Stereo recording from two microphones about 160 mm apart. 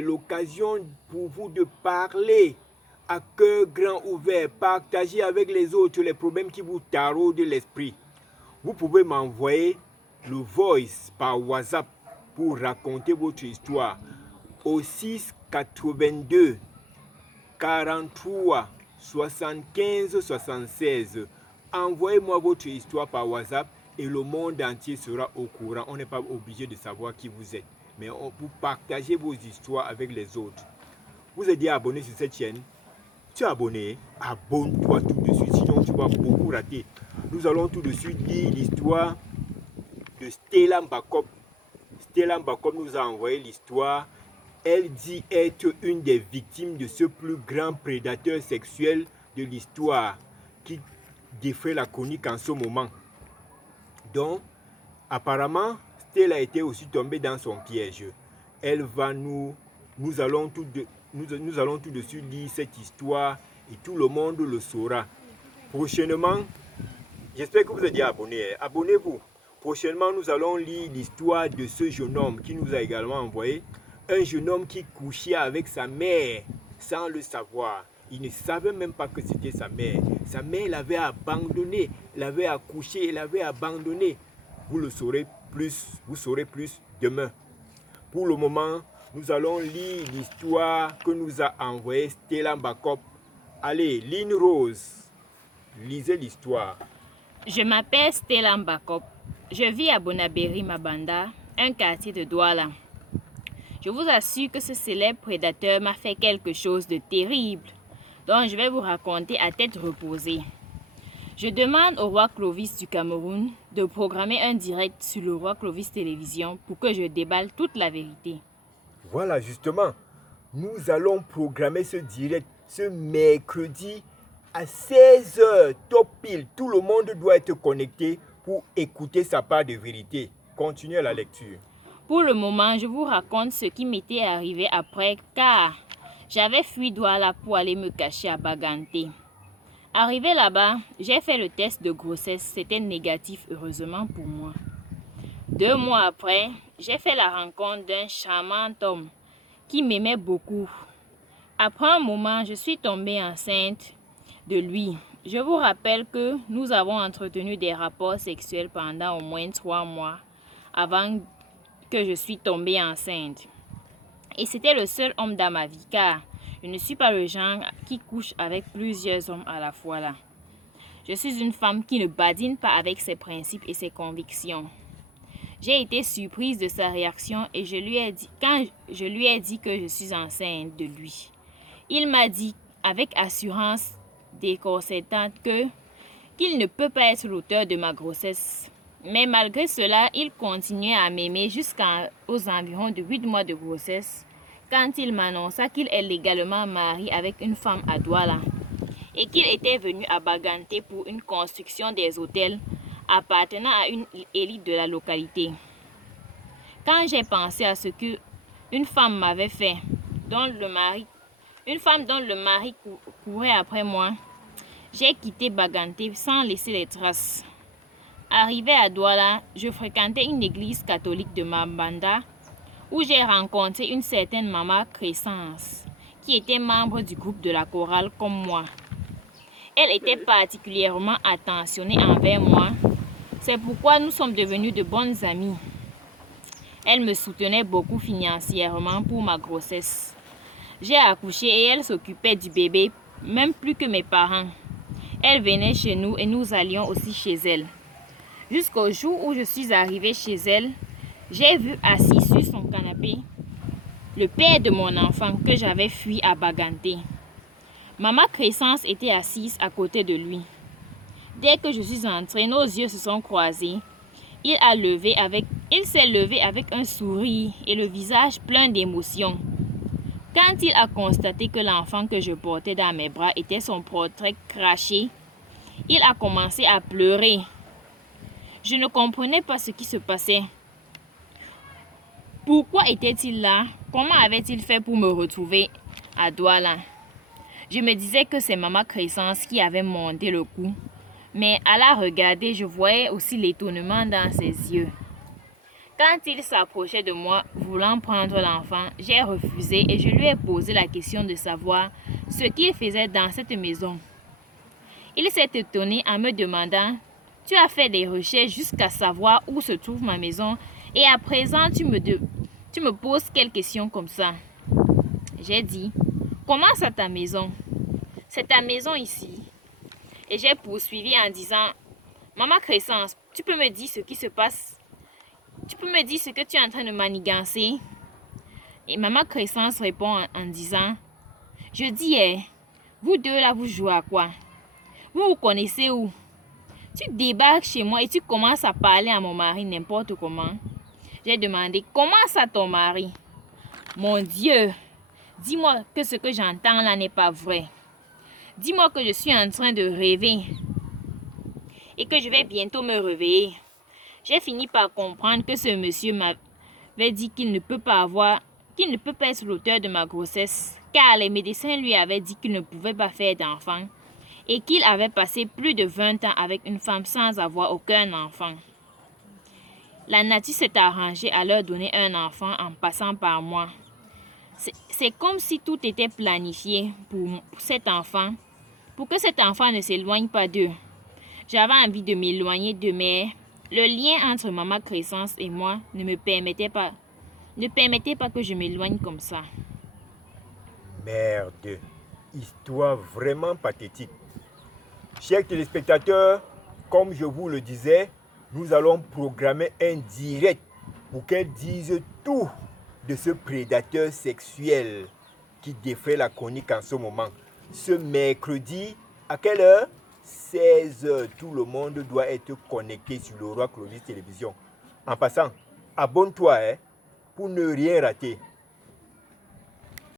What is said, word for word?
L'occasion pour vous de parler à cœur grand ouvert, partager avec les autres les problèmes qui vous taraudent l'esprit. Vous pouvez m'envoyer le voice par WhatsApp pour raconter votre histoire au six quatre-vingt-deux quarante-trois soixante-quinze soixante-seize. Envoyez-moi votre histoire par WhatsApp et le monde entier sera au courant. On n'est pas obligé de savoir qui vous êtes, mais on, vous partagez vos histoires avec les autres. Vous êtes déjà abonné sur cette chaîne? Tu es abonné? Abonne-toi tout de suite, sinon tu vas beaucoup rater. Nous allons tout de suite lire l'histoire de Stella Mbakop. Stella Mbakop nous a envoyé l'histoire. Elle dit être une des victimes de ce plus grand prédateur sexuel de l'histoire qui défait la chronique en ce moment. Donc, apparemment, Stella a été aussi tombée dans son piège. Elle va nous... Nous allons tout de, nous, nous allons tout de suite lire cette histoire et tout le monde le saura. Prochainement, j'espère que vous êtes déjà abonnés. Abonnez-vous. Prochainement, nous allons lire l'histoire de ce jeune homme qui nous a également envoyé. Un jeune homme qui couchait avec sa mère sans le savoir. Il ne savait même pas que c'était sa mère. Sa mère l'avait abandonné, l'avait accouché et l'avait abandonné. Vous le saurez plus, vous saurez plus demain. Pour le moment, nous allons lire l'histoire que nous a envoyée Stella Mbakop. Allez, Line Rose, lisez l'histoire. Je m'appelle Stella Mbakop. Je vis à Bonaberi Mabanda, un quartier de Douala. Je vous assure que ce célèbre prédateur m'a fait quelque chose de terrible, dont je vais vous raconter à tête reposée. Je demande au roi Clovis du Cameroun de programmer un direct sur le roi Clovis Télévision pour que je déballe toute la vérité. Voilà, justement, nous allons programmer ce direct ce mercredi à seize heures, top pile. Tout le monde doit être connecté pour écouter sa part de vérité. Continuez la lecture. Pour le moment, je vous raconte ce qui m'était arrivé après, car j'avais fui Douala pour aller me cacher à Baganté. Arrivé là-bas, j'ai fait le test de grossesse. C'était négatif, heureusement pour moi. Deux mois après, j'ai fait la rencontre d'un charmant homme qui m'aimait beaucoup. Après un moment, je suis tombée enceinte de lui. Je vous rappelle que nous avons entretenu des rapports sexuels pendant au moins trois mois avant que je suis tombée enceinte. Et c'était le seul homme dans ma vie, car je ne suis pas le genre qui couche avec plusieurs hommes à la fois là. Je suis une femme qui ne badine pas avec ses principes et ses convictions. J'ai été surprise de sa réaction et je lui ai dit, quand je lui ai dit que je suis enceinte de lui, il m'a dit avec assurance déconcertante que qu'il ne peut pas être l'auteur de ma grossesse. Mais malgré cela, il continuait à m'aimer jusqu'aux environs de huit mois de grossesse quand il m'annonça qu'il est légalement marié avec une femme à Douala et qu'il était venu à Baganté pour une construction des hôtels appartenant à une élite de la localité. Quand j'ai pensé à ce qu'une femme m'avait fait, dont le mari Une femme dont le mari cou courait après moi. J'ai quitté Baganté sans laisser les traces. Arrivé à Douala, je fréquentais une église catholique de Mambanda où j'ai rencontré une certaine maman Crescence qui était membre du groupe de la chorale comme moi. Elle était particulièrement attentionnée envers moi. C'est pourquoi nous sommes devenus de bonnes amies. Elle me soutenait beaucoup financièrement pour ma grossesse. J'ai accouché et elle s'occupait du bébé, même plus que mes parents. Elle venait chez nous et nous allions aussi chez elle. Jusqu'au jour où je suis arrivée chez elle, j'ai vu assis sur son canapé le père de mon enfant que j'avais fui à Baganté. Maman Crescence était assise à côté de lui. Dès que je suis entrée, nos yeux se sont croisés. Il a levé avec, il s'est levé avec un sourire et le visage plein d'émotion. Quand il a constaté que l'enfant que je portais dans mes bras était son portrait craché, il a commencé à pleurer. Je ne comprenais pas ce qui se passait. Pourquoi était-il là? Comment avait-il fait pour me retrouver à Douala? Je me disais que c'est Maman Crescence qui avait monté le coup. Mais à la regarder, je voyais aussi l'étonnement dans ses yeux. Quand il s'approchait de moi, voulant prendre l'enfant, j'ai refusé et je lui ai posé la question de savoir ce qu'il faisait dans cette maison. Il s'est étonné en me demandant « Tu as fait des recherches jusqu'à savoir où se trouve ma maison et à présent tu me, de... tu me poses quelles questions comme ça ?» J'ai dit « Comment ça ta maison? C'est ta maison ici. » Et j'ai poursuivi en disant « Maman Crescence, tu peux me dire ce qui se passe? Tu peux me dire ce que tu es en train de manigancer? » Et Maman Crescence répond en, en disant « Je dis, eh, vous deux là, vous jouez à quoi? Vous vous connaissez où? Tu débarques chez moi et tu commences à parler à mon mari n'importe comment. » J'ai demandé « Comment ça ton mari? Mon Dieu, dis-moi que ce que j'entends là n'est pas vrai. Dis-moi que je suis en train de rêver et que je vais bientôt me réveiller. » J'ai fini par comprendre que ce monsieur m'avait dit qu'il ne peut pas avoir, qu'il ne peut pas être l'auteur de ma grossesse, car les médecins lui avaient dit qu'il ne pouvait pas faire d'enfant et qu'il avait passé plus de vingt ans avec une femme sans avoir aucun enfant. La nature s'est arrangée à leur donner un enfant en passant par moi. C'est comme si tout était planifié pour, pour cet enfant, pour que cet enfant ne s'éloigne pas d'eux. J'avais envie de m'éloigner de mais le lien entre Maman Crescence et moi ne me permettait pas, ne permettait pas que je m'éloigne comme ça. Merde, histoire vraiment pathétique. Chers téléspectateurs, comme je vous le disais, nous allons programmer un direct pour qu'elle dise tout de ce prédateur sexuel qui défraie la chronique en ce moment. Ce mercredi, à quelle heure? seize heures, tout le monde doit être connecté sur le Roi Clovis Télévision. En passant, abonne-toi hein, pour ne rien rater.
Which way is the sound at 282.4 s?
45° right (ahead or behind).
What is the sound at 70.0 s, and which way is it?
Speech, 5° left (ahead or behind).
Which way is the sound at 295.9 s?
50° right (ahead or behind).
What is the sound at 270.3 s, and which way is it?
A woman's voice, 45° right (ahead or behind).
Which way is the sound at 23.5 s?
Centre (ahead or behind).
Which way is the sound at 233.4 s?
40° right (ahead or behind).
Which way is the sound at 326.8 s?
50° right (ahead or behind).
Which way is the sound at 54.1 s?
Centre (ahead or behind).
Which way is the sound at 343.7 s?
25° right (ahead or behind).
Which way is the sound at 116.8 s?
45° right (ahead or behind).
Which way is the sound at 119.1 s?
Centre (ahead or behind).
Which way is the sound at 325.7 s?
50° right (ahead or behind).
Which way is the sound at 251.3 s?
50° right (ahead or behind).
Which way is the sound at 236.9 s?
40° right (ahead or behind).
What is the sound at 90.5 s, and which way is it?
Speech, 5° left (ahead or behind).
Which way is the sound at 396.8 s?
Centre (ahead or behind).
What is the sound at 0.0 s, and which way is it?
Music, centre (ahead or behind).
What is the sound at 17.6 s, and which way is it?
Music, centre (ahead or behind).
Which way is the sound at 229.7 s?
40° right (ahead or behind).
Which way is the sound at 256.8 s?
40° right (ahead or behind).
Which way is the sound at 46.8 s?
5° left (ahead or behind).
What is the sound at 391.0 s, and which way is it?
Speech, 5° left (ahead or behind).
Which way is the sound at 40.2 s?
5° left (ahead or behind).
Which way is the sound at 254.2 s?
40° right (ahead or behind).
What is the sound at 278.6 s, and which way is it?
A woman's voice, 45° right (ahead or behind).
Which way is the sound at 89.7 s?
30° right (ahead or behind).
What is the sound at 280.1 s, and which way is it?
Speech, 40° right (ahead or behind).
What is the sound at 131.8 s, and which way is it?
Speech, 40° right (ahead or behind).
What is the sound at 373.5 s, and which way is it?
Speech, 45° right (ahead or behind).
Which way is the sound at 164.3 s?
40° right (ahead or behind).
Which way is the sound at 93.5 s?
5° left (ahead or behind).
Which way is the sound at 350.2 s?
50° right (ahead or behind).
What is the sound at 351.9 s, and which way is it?
Speech, 45° right (ahead or behind).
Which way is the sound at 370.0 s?
45° right (ahead or behind).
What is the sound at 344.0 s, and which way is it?
Speech, 45° right (ahead or behind).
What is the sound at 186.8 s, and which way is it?
Speech, 45° right (ahead or behind).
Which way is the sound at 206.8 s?
45° right (ahead or behind).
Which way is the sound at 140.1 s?
45° right (ahead or behind).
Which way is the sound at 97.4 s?
40° right (ahead or behind).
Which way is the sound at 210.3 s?
45° right (ahead or behind).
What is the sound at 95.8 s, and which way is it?
Speech, centre (ahead or behind).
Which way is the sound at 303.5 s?
55° right (ahead or behind).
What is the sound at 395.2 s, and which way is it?
Speech, centre (ahead or behind).